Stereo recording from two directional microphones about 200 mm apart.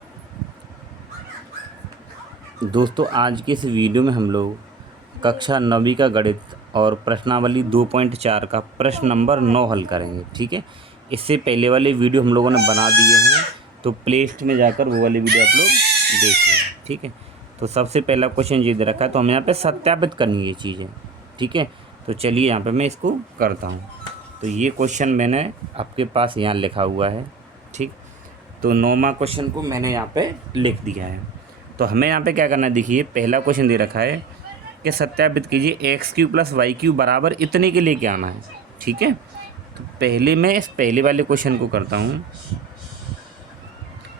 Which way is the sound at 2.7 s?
20° right (ahead or behind).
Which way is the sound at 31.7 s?
50° right (ahead or behind).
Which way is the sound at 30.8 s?
40° right (ahead or behind).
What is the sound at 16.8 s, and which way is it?
Speech, 30° right (ahead or behind).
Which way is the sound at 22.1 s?
30° right (ahead or behind).